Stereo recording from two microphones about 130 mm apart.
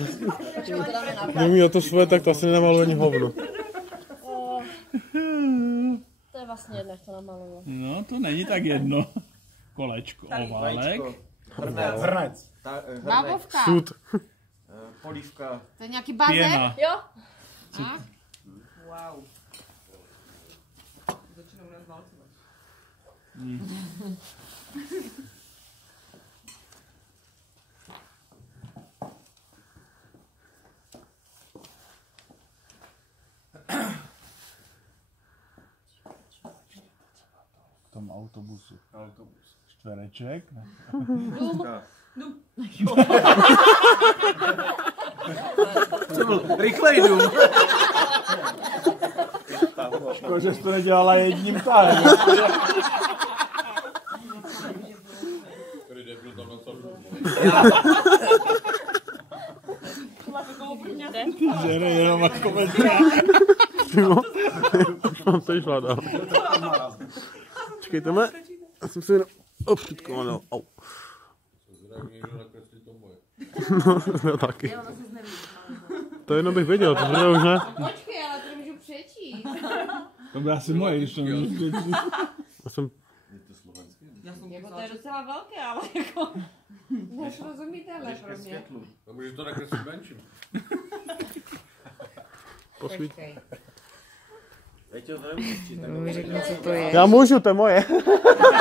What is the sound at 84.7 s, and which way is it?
A woman's voice, centre (ahead or behind).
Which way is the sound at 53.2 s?
10° right (ahead or behind).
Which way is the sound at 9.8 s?
90° right.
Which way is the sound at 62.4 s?
85° right.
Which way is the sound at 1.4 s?
60° left (ahead or behind).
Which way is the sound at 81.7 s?
5° right (ahead or behind).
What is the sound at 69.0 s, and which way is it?
Speech, 15° right (ahead or behind).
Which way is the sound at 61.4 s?
60° right (ahead or behind).